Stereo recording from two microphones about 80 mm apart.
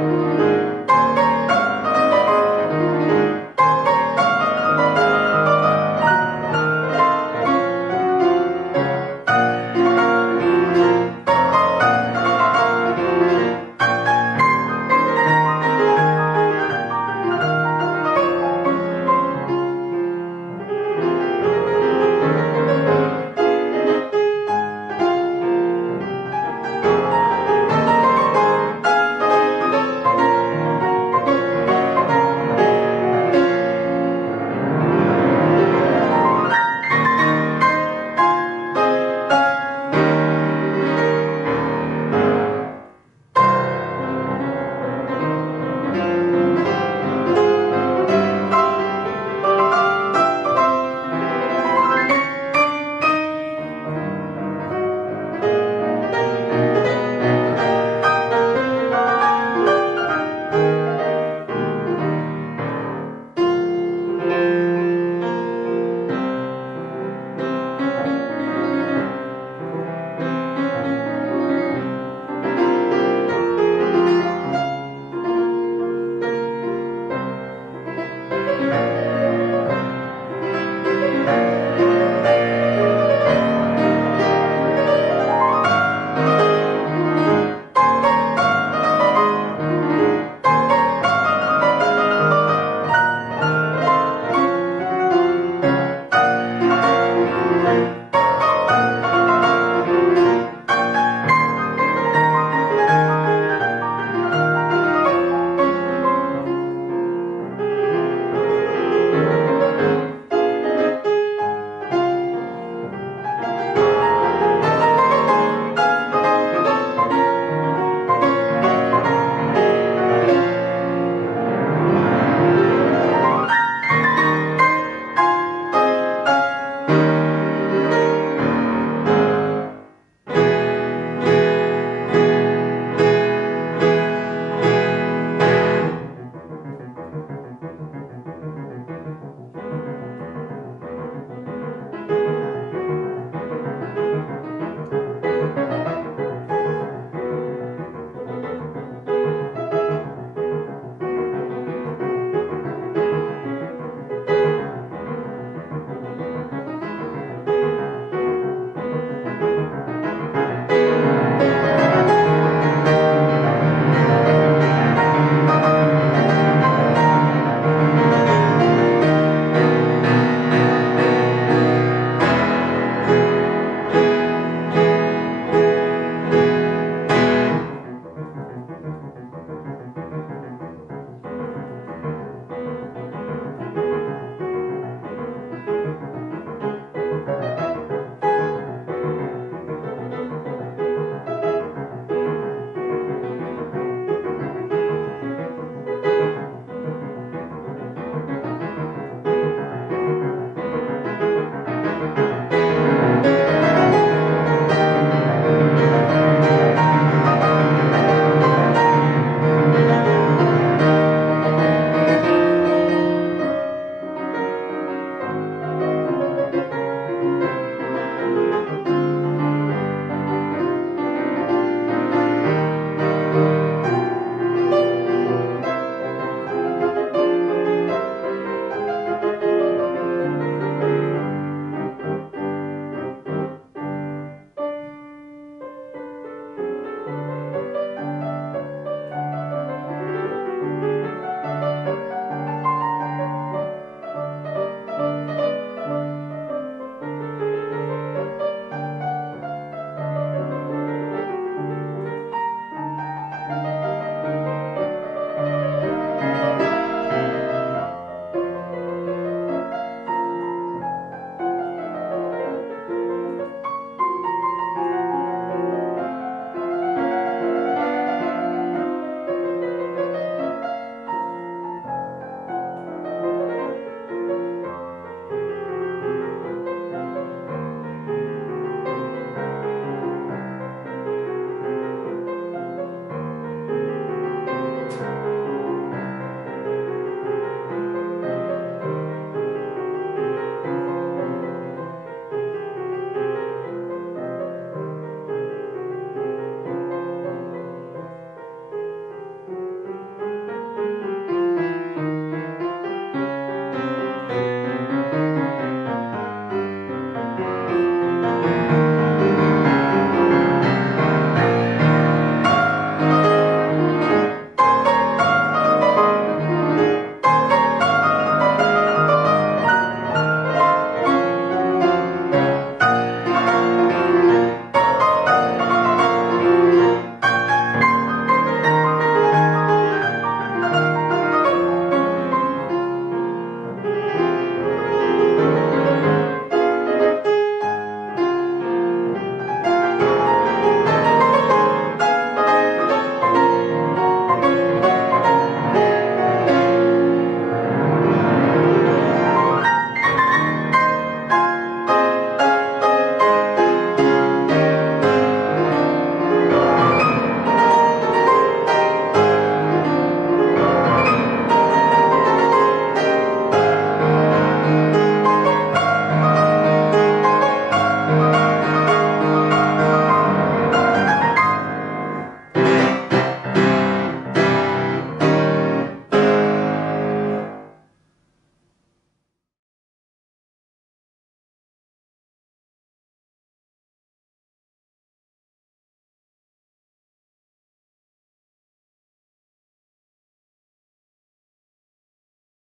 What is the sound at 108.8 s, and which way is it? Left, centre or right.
Music, centre.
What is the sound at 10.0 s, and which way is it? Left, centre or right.
Music, centre.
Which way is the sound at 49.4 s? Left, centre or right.
Centre.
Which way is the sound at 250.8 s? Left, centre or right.
Centre.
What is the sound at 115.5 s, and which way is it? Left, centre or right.
Music, centre.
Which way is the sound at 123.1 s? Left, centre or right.
Centre.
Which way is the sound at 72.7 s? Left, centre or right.
Centre.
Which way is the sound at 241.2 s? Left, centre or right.
Centre.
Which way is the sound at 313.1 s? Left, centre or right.
Centre.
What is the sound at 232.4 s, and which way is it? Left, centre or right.
Music, centre.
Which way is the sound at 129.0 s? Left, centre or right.
Centre.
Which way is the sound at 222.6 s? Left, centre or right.
Centre.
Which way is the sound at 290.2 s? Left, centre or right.
Centre.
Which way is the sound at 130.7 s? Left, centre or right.
Centre.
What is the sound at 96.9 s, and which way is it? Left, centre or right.
Music, centre.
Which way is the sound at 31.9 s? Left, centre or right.
Centre.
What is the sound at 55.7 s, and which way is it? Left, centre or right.
Music, centre.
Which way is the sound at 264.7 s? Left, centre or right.
Centre.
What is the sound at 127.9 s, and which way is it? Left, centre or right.
Music, centre.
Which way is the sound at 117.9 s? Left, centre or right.
Centre.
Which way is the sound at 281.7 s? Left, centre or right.
Centre.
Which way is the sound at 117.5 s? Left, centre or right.
Centre.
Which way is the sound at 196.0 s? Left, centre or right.
Centre.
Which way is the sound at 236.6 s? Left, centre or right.
Centre.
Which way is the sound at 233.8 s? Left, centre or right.
Centre.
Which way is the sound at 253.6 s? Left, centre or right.
Centre.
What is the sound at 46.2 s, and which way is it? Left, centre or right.
Music, centre.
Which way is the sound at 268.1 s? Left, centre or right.
Centre.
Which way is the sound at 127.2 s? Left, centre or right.
Centre.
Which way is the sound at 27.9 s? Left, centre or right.
Centre.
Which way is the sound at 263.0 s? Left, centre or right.
Centre.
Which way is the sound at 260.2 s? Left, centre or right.
Centre.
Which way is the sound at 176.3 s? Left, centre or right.
Centre.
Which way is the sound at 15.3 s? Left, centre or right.
Centre.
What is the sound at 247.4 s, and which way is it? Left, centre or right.
Music, centre.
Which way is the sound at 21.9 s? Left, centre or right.
Centre.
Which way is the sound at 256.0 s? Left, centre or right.
Centre.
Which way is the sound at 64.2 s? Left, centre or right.
Centre.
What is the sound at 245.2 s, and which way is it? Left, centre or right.
Music, centre.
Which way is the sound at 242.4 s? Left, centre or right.
Centre.